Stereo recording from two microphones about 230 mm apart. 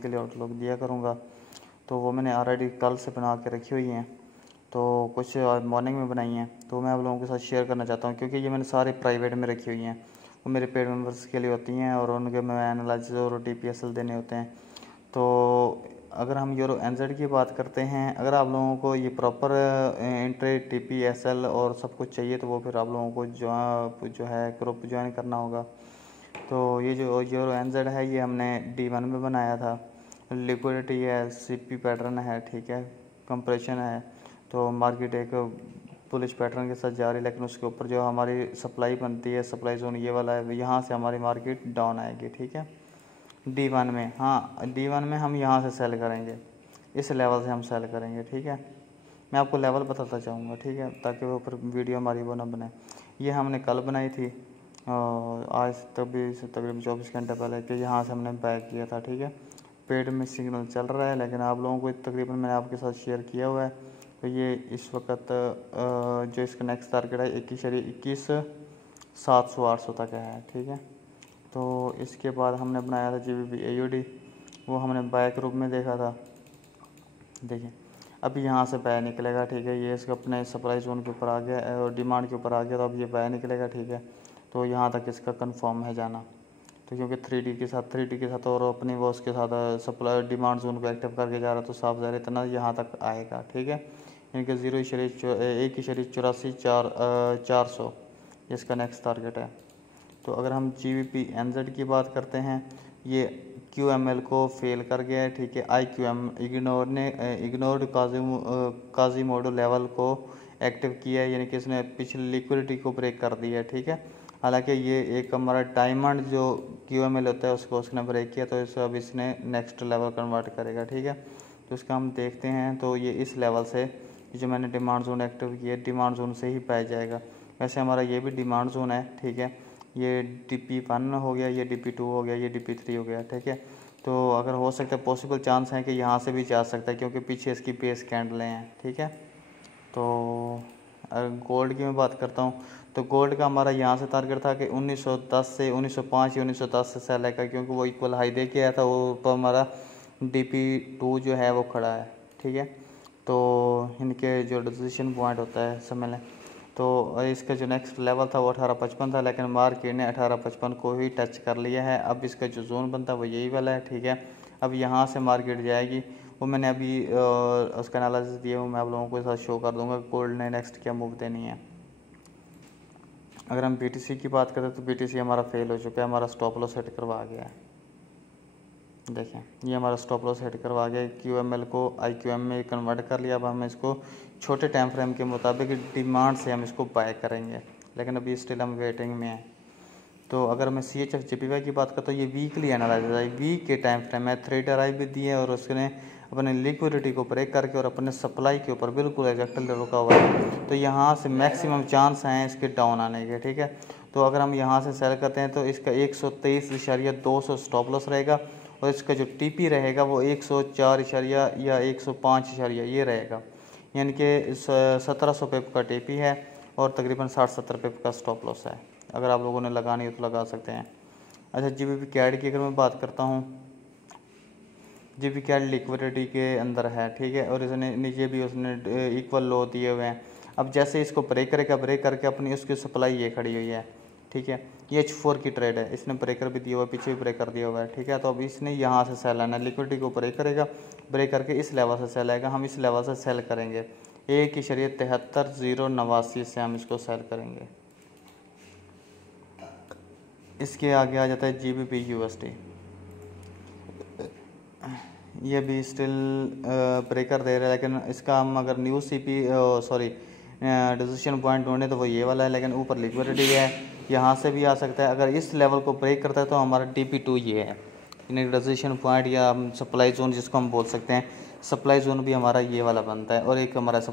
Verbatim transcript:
के लिए आउटलुक दिया करूँगा, तो वो मैंने ऑलरेडी कल से बना के रखी हुई हैं, तो कुछ मॉर्निंग में बनाई हैं, तो मैं आप लोगों के साथ शेयर करना चाहता हूँ क्योंकि ये मैंने सारे प्राइवेट में रखी हुई हैं। वो मेरे पेड मेंबर्स के लिए होती हैं और उनके मैं एनालिसिस और टी पी एस एल देने होते हैं। तो अगर हम यूरो एन जेड की बात करते हैं, अगर आप लोगों को ये proper entry T P S L और सब कुछ चाहिए तो वो फिर आप लोगों को जो जो है ग्रुप ज्वाइन करना होगा। तो ये जो यूरो एन जेड है ये हमने डी वन में बनाया था। लिक्विडिटी है, सी पी पैटर्न है, ठीक है, कंप्रेशन है, तो मार्केट एक बुलिश पैटर्न के साथ जा रही है, लेकिन उसके ऊपर जो हमारी सप्लाई बनती है, सप्लाई जोन ये वाला है, यहाँ से हमारी मार्केट डाउन आएगी, ठीक है, डी वन में। हाँ, डी वन में हम यहाँ से सेल करेंगे, इस लेवल से हम सेल करेंगे, ठीक है। मैं आपको लेवल बताता चाहूँगा, ठीक है, ताकि वो फिर वीडियो हमारी वो ना बने। ये हमने कल बनाई थी और आज तभी से तकरीबन चौबीस घंटे पहले कि यहाँ से हमने बाय किया था, ठीक है। पेड में सिग्नल चल रहा है, लेकिन आप लोगों को तकरीबन मैंने आपके साथ शेयर किया हुआ है। तो ये इस वक्त जो इसका नेक्स्ट टारगेट है इक्कीस इक्कीस सात सौ आठ सौ तक है, ठीक है। तो इसके बाद हमने बनाया था जी बी बी ए यू डी, वो हमने बाय के रूप में देखा था। देखिए अभी यहाँ से बाय निकलेगा, ठीक है, ये इसका अपने सप्लाई जोन के ऊपर आ गया और डिमांड के ऊपर आ गया, तो अब ये बाय निकलेगा, ठीक है। तो यहाँ तक इसका कंफर्म है जाना, तो क्योंकि थ्री डी के साथ थ्री डी के साथ और अपनी वो उसके साथ सप्लाई डिमांड जोन को एक्टिव करके जा रहा, तो साफ ज़ाहिर इतना यहाँ तक आएगा, ठीक है। इनके ज़ीरो इशरीज एक इशरीज चौरासी चार चार सौ इसका नेक्स्ट टारगेट है। तो अगर हम G B P N Z की बात करते हैं, ये क्यू एम एल को फेल कर गया है, ठीक है। आई क्यू एम इग्नोर ने इग्नोर्ड क्वाज़ीमोडो लेवल को एक्टिव किया है, यानी कि इसने पिछले लिक्विडिटी को ब्रेक कर दिया है, ठीक है। हालांकि ये एक हमारा डायमंड जो क्यू एम एल होता है उसको उसने ब्रेक किया, तो इस अब इसने नेक्स्ट लेवल कन्वर्ट करेगा, ठीक है। तो इसका हम देखते हैं, तो ये इस लेवल से जो मैंने डिमांड जोन एक्टिव किया है, डिमांड जोन से ही पाया जाएगा। वैसे हमारा ये भी डिमांड जोन है, ठीक है। ये डी पी वन हो गया, ये डी पी टू हो गया, ये डी पी थ्री हो गया, ठीक है। तो अगर हो सकता है पॉसिबल चांस है कि यहाँ से भी जा सकता है, क्योंकि पीछे इसकी बेस कैंडलें हैं, ठीक है। तो गोल्ड की मैं बात करता हूँ, तो गोल्ड का हमारा यहाँ से टारगेट था कि उन्नीस सौ दस से उन्नीस सौ पाँच या उन्नीस सौ दस से सेल आएगा, क्योंकि वो इक्वल हाई दे के आया था, वो ऊपर हमारा डी पी टू जो है वो खड़ा है, ठीक है। तो इनके जो डिसीजन पॉइंट होता है समझ लें, तो इसका जो नेक्स्ट लेवल था वो अठारह पचपन था, लेकिन मार्केट ने अठारह पचपन को ही टच कर लिया है। अब इसका जो जोन बनता है वो यही वाला है, ठीक है। अब यहाँ से मार्केट जाएगी, वो मैंने अभी आ, उसका एनालिसिस दिया हूँ, मैं आप लोगों को साथ शो कर दूँगा गोल्ड ने नेक्स्ट क्या मूव देनी है। अगर हम बी टी सी की बात करें तो बी टी सी हमारा फेल हो चुका है, हमारा स्टॉप लॉस सेट करवा गया है। देखें ये हमारा स्टॉप लॉस सेट करवा गया, क्यू एम एल को आई क्यू एम में कन्वर्ट कर लिया। अब हम इसको छोटे टाइम फ्रेम के मुताबिक डिमांड से हम इसको बाय करेंगे, लेकिन अभी स्टिल हम वेटिंग में हैं। तो अगर मैं C H F J P Y की बात करता हूँ, ये वीकली एनालिसिस है, वीक के टाइम फ्रेम है, थ्री ड्राइव भी दी है और उसने अपने लिक्विडिटी को ब्रेक करके और अपने सप्लाई के ऊपर बिल्कुल एग्जैक्टली रुका हुआ है। तो यहाँ से मैक्सिमम चांस हैं इसके डाउन आने के, ठीक है। तो अगर हम यहाँ से सेल करते हैं तो इसका एक सौ तेईस इशारिया दो सौ स्टॉप लॉस रहेगा और इसका जो टी पी रहेगा वो एक सौ चार इशारिया या एक सौ पाँच इशारिया ये रहेगा, यानी कि सत्रह सौ पिप का टी पी है और तकरीबन साठ सत्तर पिप का स्टॉप लॉस है। अगर आप लोगों ने लगानी हो तो लगा सकते हैं। अच्छा, जी बी पी कैड की अगर मैं बात करता हूँ, जी बी कैड लिक्विडिटी के अंदर है, ठीक है, और इसने नीचे भी उसने इक्वल लो दिए हुए हैं। अब जैसे इसको ब्रेक करेगा, ब्रेक करके अपनी उसकी सप्लाई ये खड़ी हुई है, ठीक है। ये एच फोर की ट्रेड है, इसने ब्रेकर भी दिया हुआ है, पीछे भी ब्रेकर दिया हुआ है, ठीक है। तो अब इसने यहाँ से सेल आना है, लिक्विडिटी को ब्रेक करेगा, ब्रेक करके इस लेवल से सेल आएगा, हम इस लेवल से सेल करेंगे। एक की शरीय तिहत्तर जीरो नवासी से हम इसको सेल करेंगे। इसके आगे आ जाता है G B P U S D, ये भी स्टिल ब्रेकर दे रहा है, लेकिन इसका हम अगर new C P sorry decision point ढूंढे तो वो ये वाला है, लेकिन ऊपर लिक्विडिटी है, यहाँ से भी आ सकता है। अगर इस लेवल को ब्रेक करता है तो हमारा डी पी टू ये है, डिसीजन पॉइंट या सप्लाई जोन जिसको हम बोल सकते हैं, सप्लाई जोन भी हमारा ये वाला बनता है और एक हमारा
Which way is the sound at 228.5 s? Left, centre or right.
Centre.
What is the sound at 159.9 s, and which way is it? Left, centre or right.
Speech, centre.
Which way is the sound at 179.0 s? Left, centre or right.
Centre.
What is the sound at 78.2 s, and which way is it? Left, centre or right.
Speech, centre.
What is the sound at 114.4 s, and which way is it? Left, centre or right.
A man's voice, centre.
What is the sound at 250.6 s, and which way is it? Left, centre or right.
Speech, centre.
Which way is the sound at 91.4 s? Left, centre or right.
Centre.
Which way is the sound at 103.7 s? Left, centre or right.
Centre.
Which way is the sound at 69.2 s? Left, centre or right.
Centre.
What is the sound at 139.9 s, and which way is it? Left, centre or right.
Speech, centre.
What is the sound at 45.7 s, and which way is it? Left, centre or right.
Speech, centre.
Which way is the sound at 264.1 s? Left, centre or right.
Centre.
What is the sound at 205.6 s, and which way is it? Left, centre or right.
Speech, centre.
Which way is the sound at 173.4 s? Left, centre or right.
Centre.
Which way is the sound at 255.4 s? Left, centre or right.
Centre.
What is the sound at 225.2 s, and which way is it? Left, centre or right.
Speech, centre.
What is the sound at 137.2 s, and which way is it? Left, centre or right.
Speech, centre.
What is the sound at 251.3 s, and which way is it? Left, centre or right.
Speech, centre.